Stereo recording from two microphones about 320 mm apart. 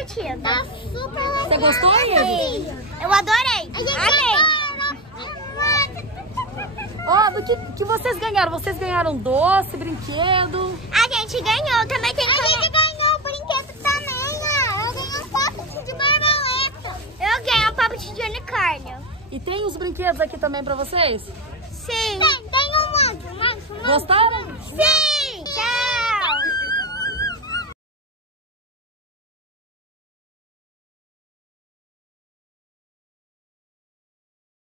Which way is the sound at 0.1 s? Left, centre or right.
Centre.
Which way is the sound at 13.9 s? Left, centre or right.
Centre.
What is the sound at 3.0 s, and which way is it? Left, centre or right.
Speech, centre.